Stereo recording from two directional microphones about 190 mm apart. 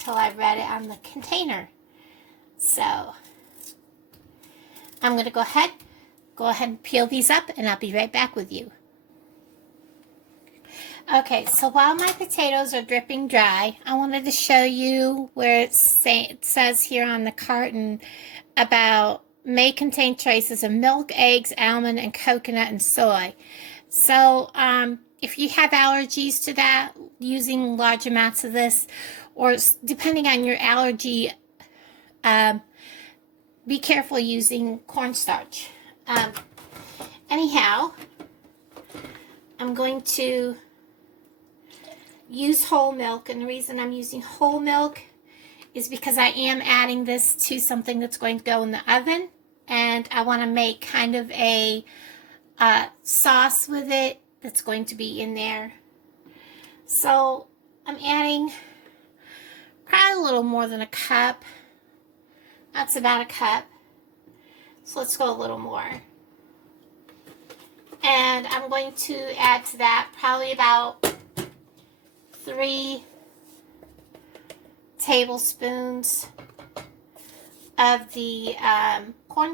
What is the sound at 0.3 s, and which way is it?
Speech, 40° right (ahead or behind).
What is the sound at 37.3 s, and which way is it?
A woman's voice, 35° right (ahead or behind).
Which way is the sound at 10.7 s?
45° right (ahead or behind).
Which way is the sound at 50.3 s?
40° right (ahead or behind).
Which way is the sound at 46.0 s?
45° right (ahead or behind).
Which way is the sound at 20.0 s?
40° right (ahead or behind).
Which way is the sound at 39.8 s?
35° right (ahead or behind).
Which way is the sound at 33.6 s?
45° right (ahead or behind).